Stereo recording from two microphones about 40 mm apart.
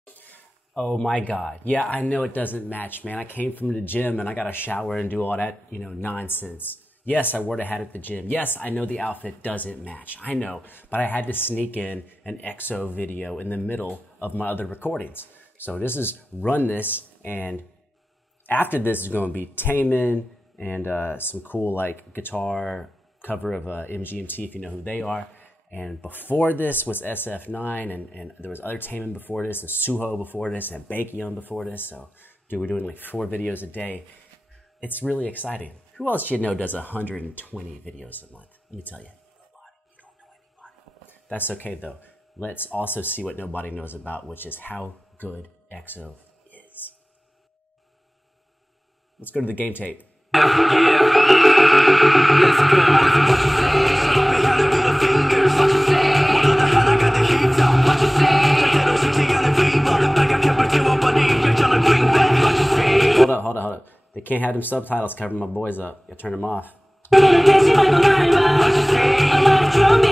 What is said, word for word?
Oh my God. Yeah, I know it doesn't match, man. I came from the gym and I got to shower and do all that, you know, nonsense. Yes, I wore the hat at the gym. Yes, I know the outfit doesn't match. I know, but I had to sneak in an X O video in the middle of my other recordings. So this is run this, and after this is going to be Taemin and uh, some cool like guitar cover of uh, M G M T, if you know who they are. And before this was S F nine, and, and there was other Taemin before this, and Suho before this, and Baekhyun before this. So, dude, we're doing like four videos a day. It's really exciting. Who else you know does one hundred twenty videos a month? Let me tell you, nobody. You don't know anybody. That's okay, though. Let's also see what nobody knows about, which is how good X O is. Let's go to the game tape. Yeah. Let's go. Hold up, hold up, hold up. They can't have them subtitles covering my boys up. You'll turn them off.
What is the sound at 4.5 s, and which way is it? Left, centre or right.
Speech, left.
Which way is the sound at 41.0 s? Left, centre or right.
Left.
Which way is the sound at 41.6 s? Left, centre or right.
Left.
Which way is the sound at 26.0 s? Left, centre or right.
Left.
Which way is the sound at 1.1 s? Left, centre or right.
Left.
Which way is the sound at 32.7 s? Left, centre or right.
Left.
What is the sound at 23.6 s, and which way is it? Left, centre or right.
Speech, left.